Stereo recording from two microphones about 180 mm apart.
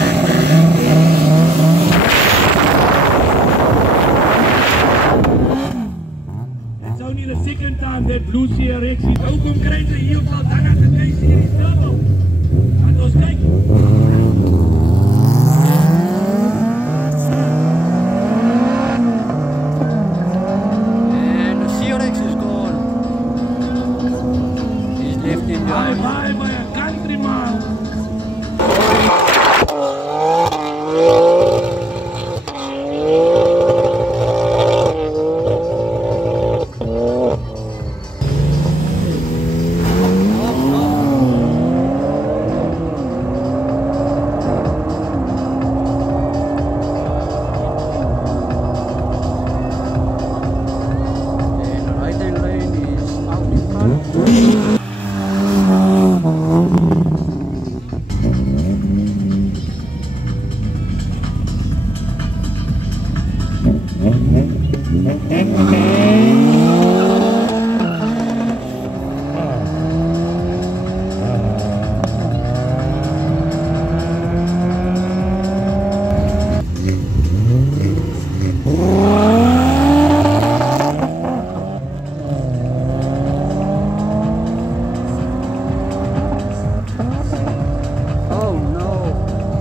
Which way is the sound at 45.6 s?
5° right (ahead or behind).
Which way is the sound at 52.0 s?
5° right (ahead or behind).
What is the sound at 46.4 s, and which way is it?
Vehicle, 25° right (ahead or behind).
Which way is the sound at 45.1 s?
5° right (ahead or behind).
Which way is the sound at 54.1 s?
40° left (ahead or behind).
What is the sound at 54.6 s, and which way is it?
Vehicle, 20° left (ahead or behind).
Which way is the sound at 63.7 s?
50° left (ahead or behind).